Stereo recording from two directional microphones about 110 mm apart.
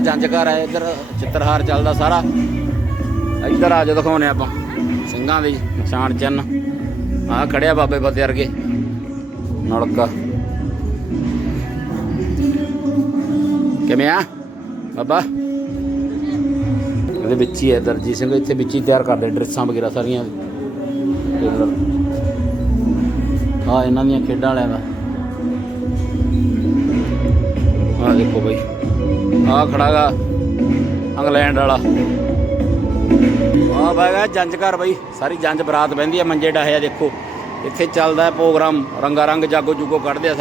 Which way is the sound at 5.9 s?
10° left (ahead or behind).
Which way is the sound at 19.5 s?
5° left (ahead or behind).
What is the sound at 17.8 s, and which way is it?
Speech, 35° left (ahead or behind).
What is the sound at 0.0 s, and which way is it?
A man's voice, 20° right (ahead or behind).